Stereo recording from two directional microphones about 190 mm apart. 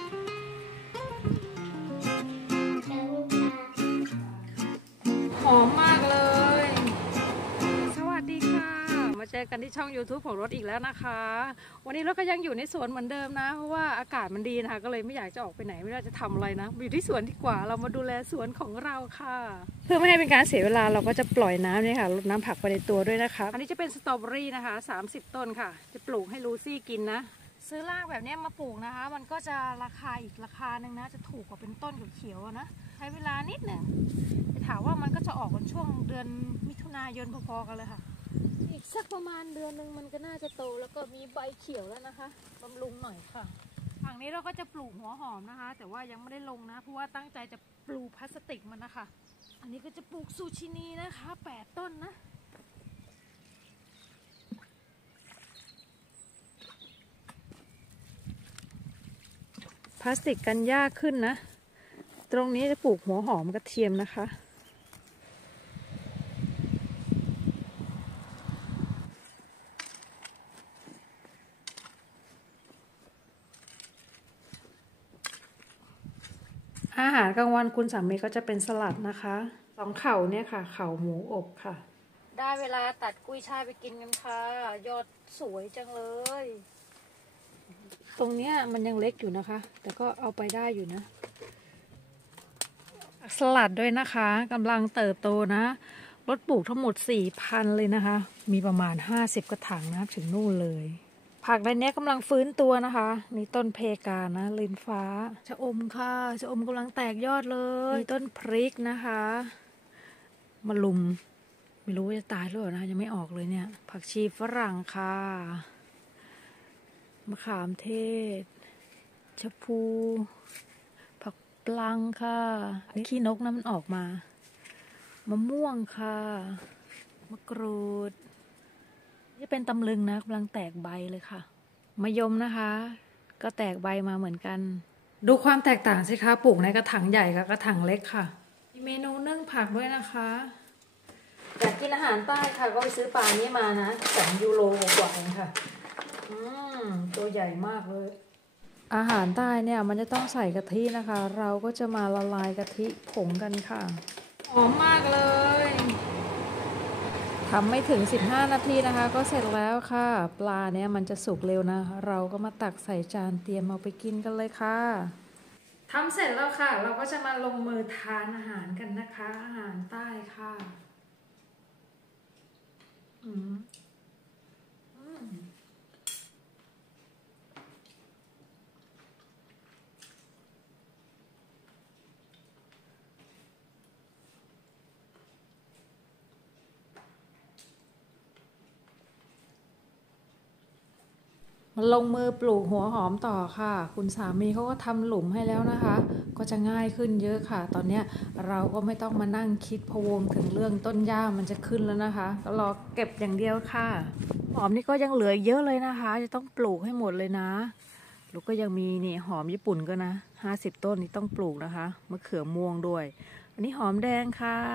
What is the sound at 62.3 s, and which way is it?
Speech, centre (ahead or behind).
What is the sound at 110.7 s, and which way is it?
Speech, centre (ahead or behind).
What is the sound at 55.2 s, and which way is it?
Boat, 10° left (ahead or behind).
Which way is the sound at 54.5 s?
5° left (ahead or behind).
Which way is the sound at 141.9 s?
15° left (ahead or behind).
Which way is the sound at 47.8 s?
5° left (ahead or behind).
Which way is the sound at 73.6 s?
10° left (ahead or behind).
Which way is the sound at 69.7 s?
5° left (ahead or behind).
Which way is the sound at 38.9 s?
25° left (ahead or behind).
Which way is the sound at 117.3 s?
10° left (ahead or behind).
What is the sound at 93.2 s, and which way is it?
Speech, centre (ahead or behind).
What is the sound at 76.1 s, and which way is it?
Speech, 10° left (ahead or behind).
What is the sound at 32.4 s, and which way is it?
Speech, centre (ahead or behind).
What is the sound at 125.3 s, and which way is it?
Speech, 5° left (ahead or behind).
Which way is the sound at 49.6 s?
5° right (ahead or behind).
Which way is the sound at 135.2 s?
55° left (ahead or behind).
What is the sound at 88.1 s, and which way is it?
Speech, 45° right (ahead or behind).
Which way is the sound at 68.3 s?
20° left (ahead or behind).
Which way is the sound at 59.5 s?
Centre (ahead or behind).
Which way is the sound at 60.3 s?
Centre (ahead or behind).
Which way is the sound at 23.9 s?
5° right (ahead or behind).